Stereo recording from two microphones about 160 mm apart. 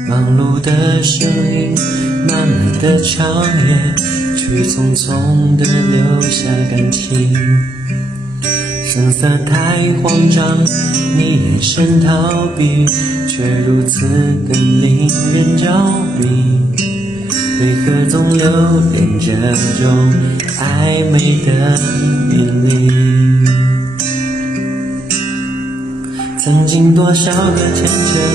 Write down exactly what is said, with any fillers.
忙碌的声音，慢慢的长夜，去匆匆的留下感情。声色太慌张，你眼神逃避，却如此的令人着迷。为何总留恋这种暧昧的年龄？曾经多少个真切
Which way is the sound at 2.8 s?
30° right (ahead or behind).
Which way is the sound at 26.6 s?
25° right (ahead or behind).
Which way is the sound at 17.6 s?
25° right (ahead or behind).